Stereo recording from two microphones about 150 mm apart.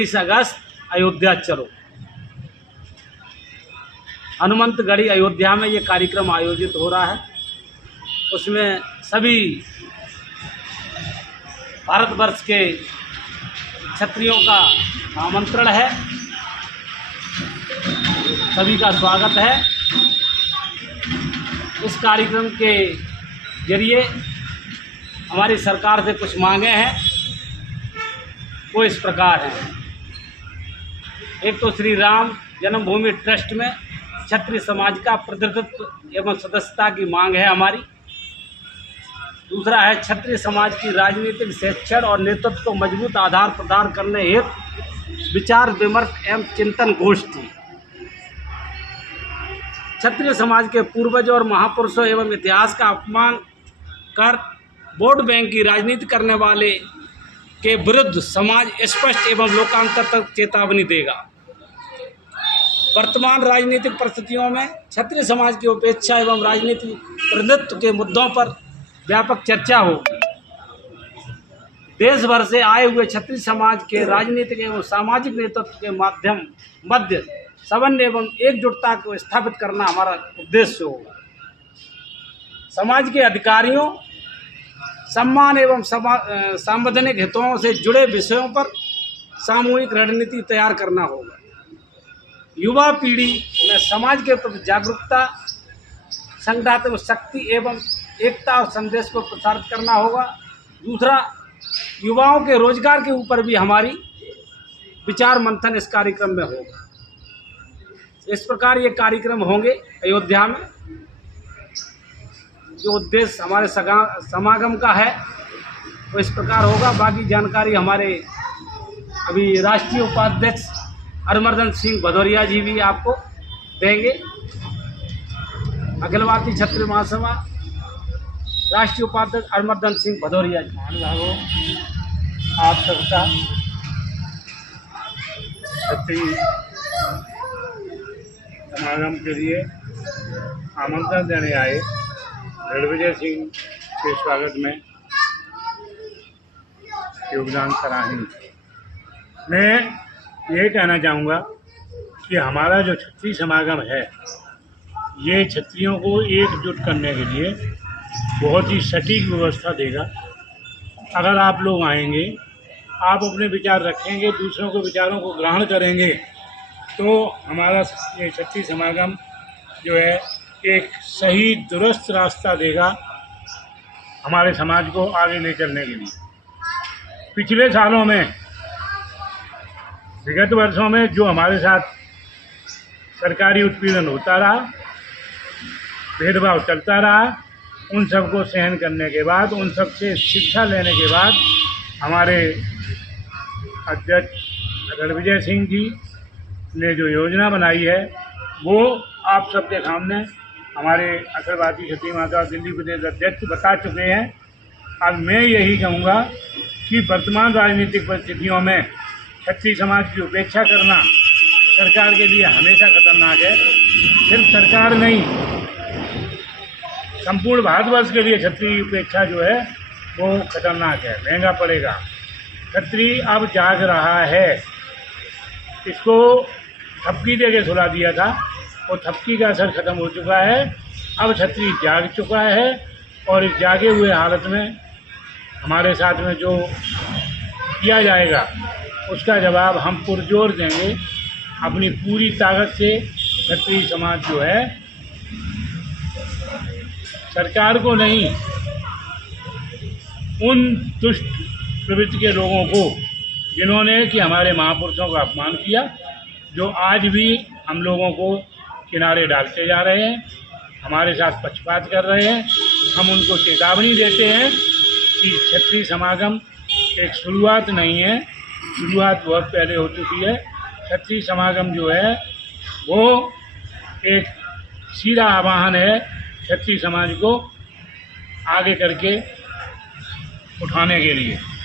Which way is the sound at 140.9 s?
5° left (ahead or behind).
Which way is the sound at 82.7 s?
15° left (ahead or behind).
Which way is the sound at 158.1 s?
5° left (ahead or behind).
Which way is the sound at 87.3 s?
10° right (ahead or behind).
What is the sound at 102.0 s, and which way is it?
A man's voice, 30° left (ahead or behind).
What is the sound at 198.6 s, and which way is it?
Speech, centre (ahead or behind).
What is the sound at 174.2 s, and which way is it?
A man's voice, 15° left (ahead or behind).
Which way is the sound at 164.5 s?
20° left (ahead or behind).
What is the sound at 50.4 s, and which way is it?
A man's voice, 35° left (ahead or behind).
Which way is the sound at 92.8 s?
30° right (ahead or behind).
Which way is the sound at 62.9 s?
55° left (ahead or behind).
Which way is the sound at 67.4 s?
25° left (ahead or behind).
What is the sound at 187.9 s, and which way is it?
A man's voice, 10° left (ahead or behind).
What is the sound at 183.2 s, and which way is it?
A man's voice, 10° left (ahead or behind).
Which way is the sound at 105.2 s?
25° left (ahead or behind).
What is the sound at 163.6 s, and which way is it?
Speech, 10° left (ahead or behind).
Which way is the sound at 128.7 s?
25° left (ahead or behind).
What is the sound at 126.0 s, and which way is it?
A man's voice, 25° left (ahead or behind).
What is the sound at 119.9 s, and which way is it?
A man's voice, 20° left (ahead or behind).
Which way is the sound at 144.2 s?
30° right (ahead or behind).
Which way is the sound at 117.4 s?
25° left (ahead or behind).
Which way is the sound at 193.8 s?
15° left (ahead or behind).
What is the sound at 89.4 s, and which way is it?
A man's voice, 25° right (ahead or behind).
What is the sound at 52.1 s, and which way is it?
A man's voice, 60° left (ahead or behind).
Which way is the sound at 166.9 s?
50° left (ahead or behind).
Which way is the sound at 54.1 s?
65° left (ahead or behind).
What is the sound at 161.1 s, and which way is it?
Speech, 5° left (ahead or behind).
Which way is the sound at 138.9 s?
Centre (ahead or behind).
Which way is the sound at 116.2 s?
20° left (ahead or behind).